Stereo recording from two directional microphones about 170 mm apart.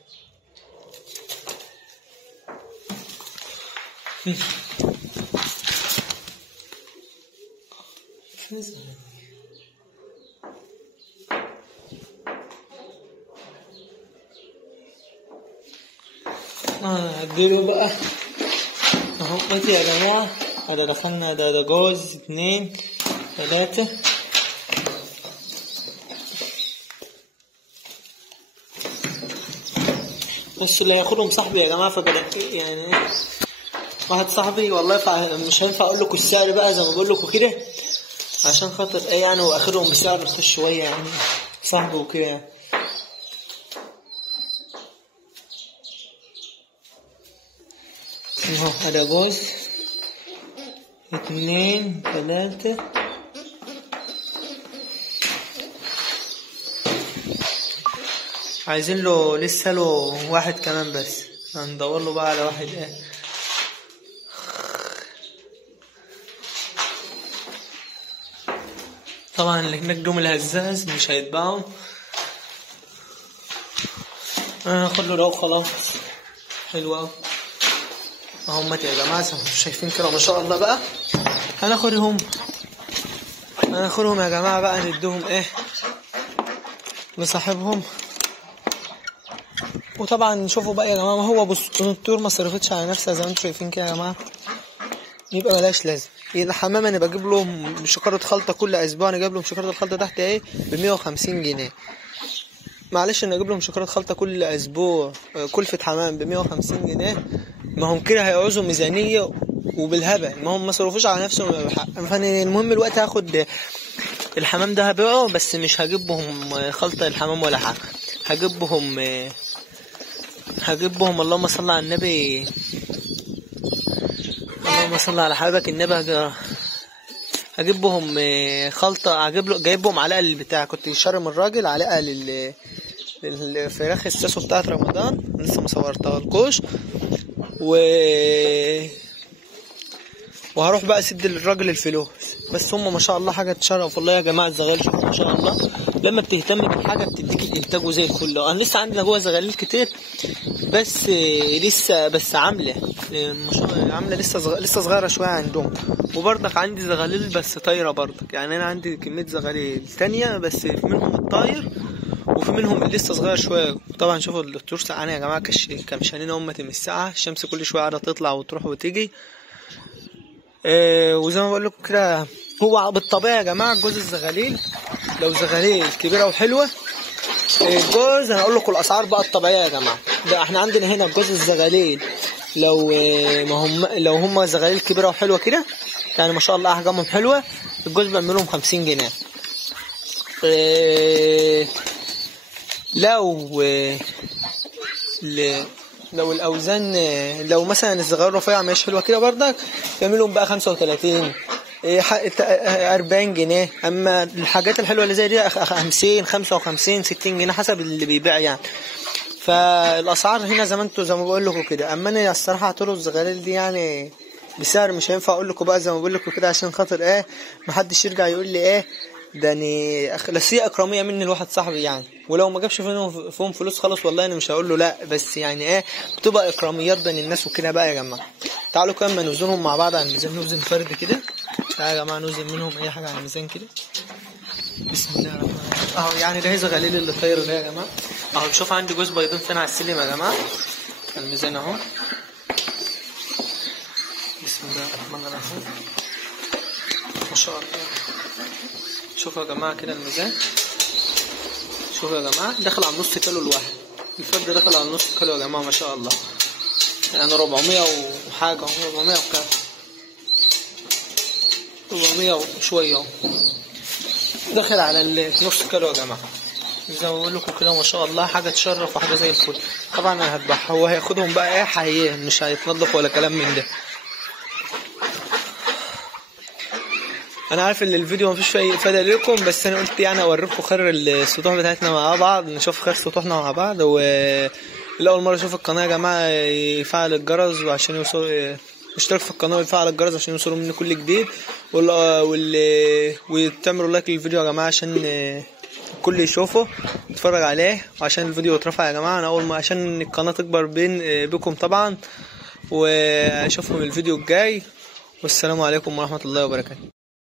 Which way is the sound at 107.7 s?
10° left (ahead or behind).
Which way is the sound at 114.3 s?
5° left (ahead or behind).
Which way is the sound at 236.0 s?
20° left (ahead or behind).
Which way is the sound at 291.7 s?
15° right (ahead or behind).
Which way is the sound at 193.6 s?
20° left (ahead or behind).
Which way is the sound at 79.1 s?
Centre (ahead or behind).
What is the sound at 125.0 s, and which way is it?
Speech, 10° left (ahead or behind).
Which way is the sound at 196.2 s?
15° right (ahead or behind).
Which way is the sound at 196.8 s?
Centre (ahead or behind).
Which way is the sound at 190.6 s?
30° left (ahead or behind).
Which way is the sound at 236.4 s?
20° left (ahead or behind).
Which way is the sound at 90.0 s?
25° left (ahead or behind).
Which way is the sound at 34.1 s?
40° left (ahead or behind).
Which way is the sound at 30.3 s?
50° left (ahead or behind).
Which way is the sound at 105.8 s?
15° left (ahead or behind).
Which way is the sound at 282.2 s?
Centre (ahead or behind).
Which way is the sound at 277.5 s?
Centre (ahead or behind).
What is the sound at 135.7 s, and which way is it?
Speech, centre (ahead or behind).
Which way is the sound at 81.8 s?
15° left (ahead or behind).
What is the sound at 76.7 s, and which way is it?
Speech, 20° left (ahead or behind).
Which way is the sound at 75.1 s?
45° left (ahead or behind).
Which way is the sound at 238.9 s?
Centre (ahead or behind).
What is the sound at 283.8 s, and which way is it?
Speech, 15° right (ahead or behind).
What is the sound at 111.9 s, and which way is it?
Speech, 15° left (ahead or behind).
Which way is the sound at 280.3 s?
10° right (ahead or behind).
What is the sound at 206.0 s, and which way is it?
Speech, 20° left (ahead or behind).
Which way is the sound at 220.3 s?
Centre (ahead or behind).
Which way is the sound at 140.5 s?
15° right (ahead or behind).